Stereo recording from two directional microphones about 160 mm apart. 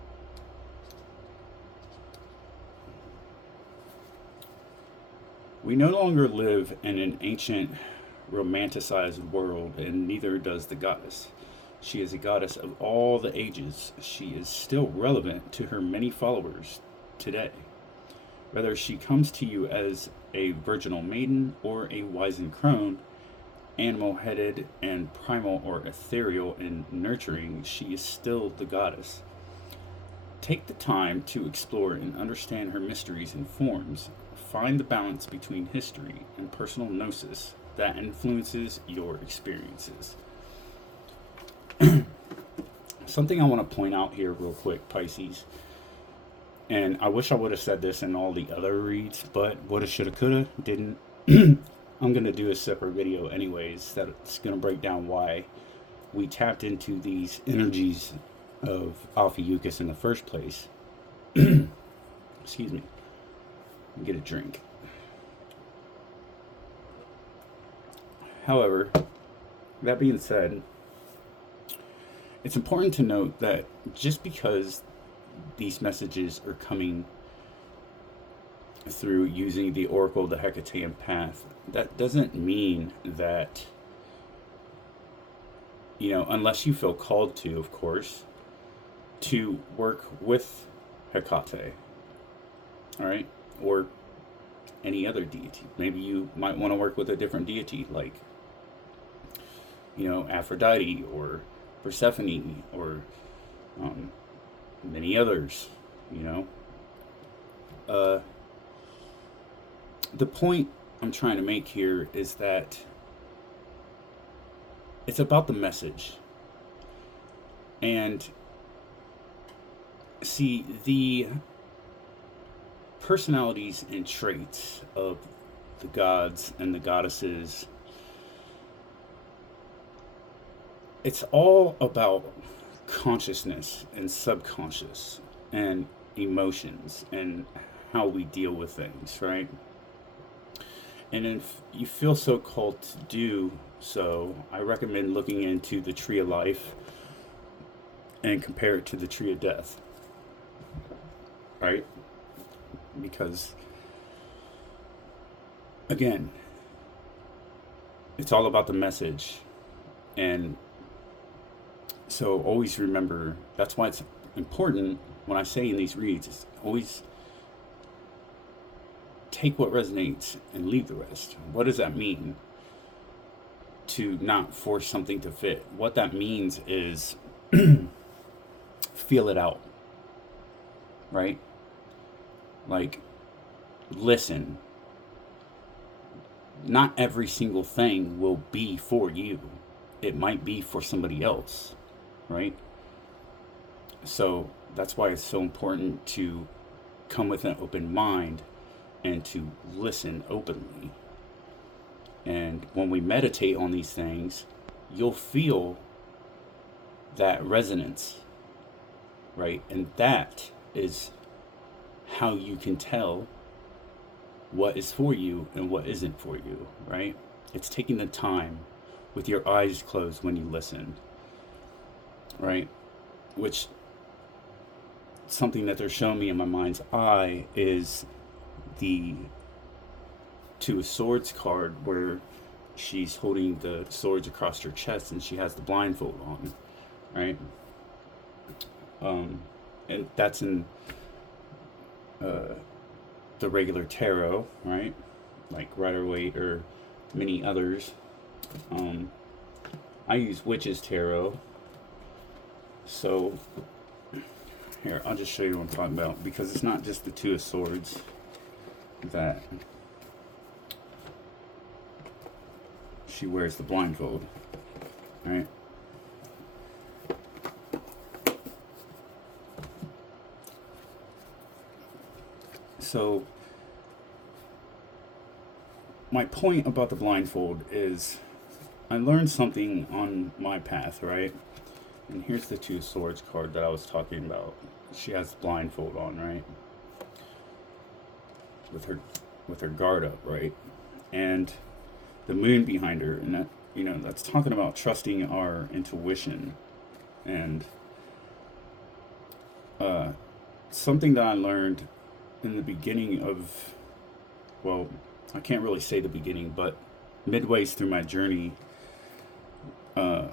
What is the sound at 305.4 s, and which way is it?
Speech, 45° left (ahead or behind).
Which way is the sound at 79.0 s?
35° left (ahead or behind).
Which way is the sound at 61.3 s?
40° left (ahead or behind).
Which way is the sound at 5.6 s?
45° left (ahead or behind).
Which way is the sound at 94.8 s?
45° left (ahead or behind).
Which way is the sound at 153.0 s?
45° left (ahead or behind).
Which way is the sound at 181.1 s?
40° left (ahead or behind).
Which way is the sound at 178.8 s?
45° left (ahead or behind).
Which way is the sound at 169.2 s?
40° left (ahead or behind).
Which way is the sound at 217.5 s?
40° left (ahead or behind).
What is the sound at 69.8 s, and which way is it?
Speech, 45° left (ahead or behind).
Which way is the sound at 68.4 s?
45° left (ahead or behind).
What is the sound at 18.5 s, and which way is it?
Speech, 45° left (ahead or behind).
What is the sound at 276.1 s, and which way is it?
A man's voice, 45° left (ahead or behind).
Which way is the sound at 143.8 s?
40° left (ahead or behind).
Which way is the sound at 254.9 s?
40° left (ahead or behind).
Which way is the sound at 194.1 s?
40° left (ahead or behind).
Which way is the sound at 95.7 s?
40° left (ahead or behind).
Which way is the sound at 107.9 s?
40° left (ahead or behind).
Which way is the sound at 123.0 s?
40° left (ahead or behind).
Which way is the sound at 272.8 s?
50° left (ahead or behind).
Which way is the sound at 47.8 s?
45° left (ahead or behind).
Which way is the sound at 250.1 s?
50° left (ahead or behind).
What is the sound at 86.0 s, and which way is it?
Speech, 40° left (ahead or behind).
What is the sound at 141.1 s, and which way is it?
Speech, 40° left (ahead or behind).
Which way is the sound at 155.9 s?
40° left (ahead or behind).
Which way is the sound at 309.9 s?
50° left (ahead or behind).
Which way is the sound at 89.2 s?
40° left (ahead or behind).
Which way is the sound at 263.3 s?
50° left (ahead or behind).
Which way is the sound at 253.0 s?
45° left (ahead or behind).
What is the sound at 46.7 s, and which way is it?
Speech, 40° left (ahead or behind).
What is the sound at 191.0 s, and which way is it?
Speech, 45° left (ahead or behind).